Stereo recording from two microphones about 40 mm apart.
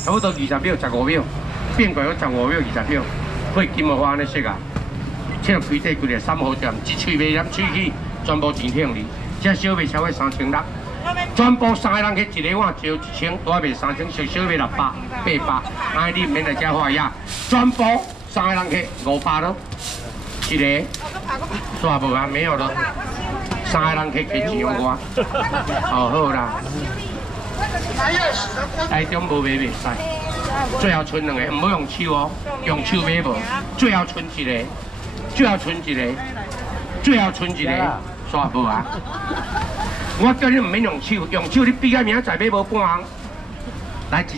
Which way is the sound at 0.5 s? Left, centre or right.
Left.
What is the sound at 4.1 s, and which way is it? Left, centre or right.
Speech, left.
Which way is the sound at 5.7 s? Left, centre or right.
Left.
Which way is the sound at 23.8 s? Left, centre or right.
Left.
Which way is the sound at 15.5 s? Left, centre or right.
Centre.